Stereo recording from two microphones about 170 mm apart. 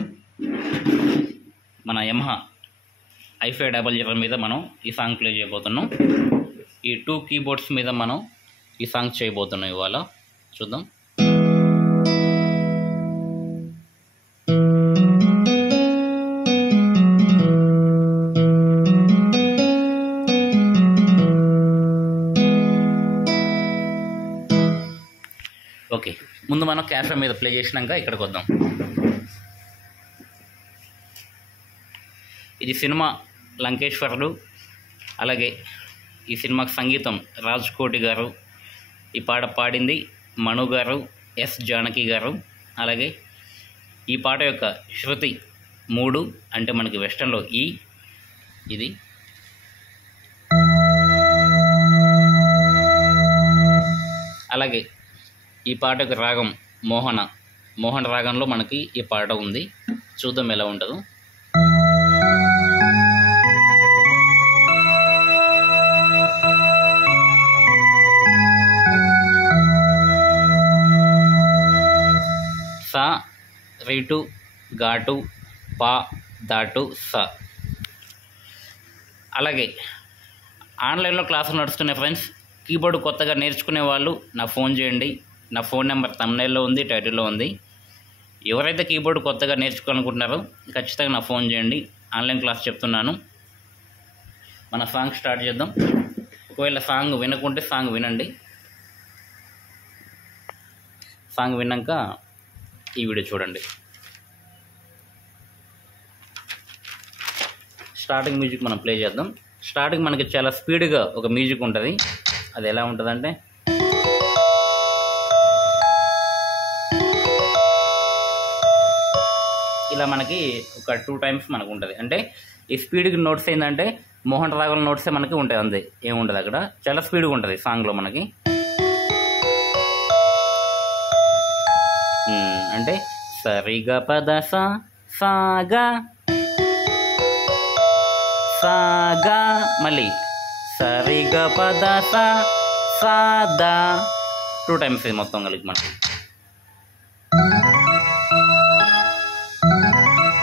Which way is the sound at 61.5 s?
15° right (ahead or behind).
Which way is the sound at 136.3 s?
35° right (ahead or behind).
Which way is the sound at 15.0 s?
10° right (ahead or behind).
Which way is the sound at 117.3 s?
20° right (ahead or behind).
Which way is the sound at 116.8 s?
35° right (ahead or behind).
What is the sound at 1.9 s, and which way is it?
Speech, 5° left (ahead or behind).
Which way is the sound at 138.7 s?
15° left (ahead or behind).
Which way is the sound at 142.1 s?
Centre (ahead or behind).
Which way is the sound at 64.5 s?
15° right (ahead or behind).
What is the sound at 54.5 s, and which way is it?
Speech, 10° left (ahead or behind).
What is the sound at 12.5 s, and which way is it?
Music, 60° right (ahead or behind).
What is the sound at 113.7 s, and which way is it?
Music, 35° right (ahead or behind).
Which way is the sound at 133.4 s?
Centre (ahead or behind).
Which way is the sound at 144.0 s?
20° right (ahead or behind).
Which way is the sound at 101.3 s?
Centre (ahead or behind).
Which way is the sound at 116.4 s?
20° right (ahead or behind).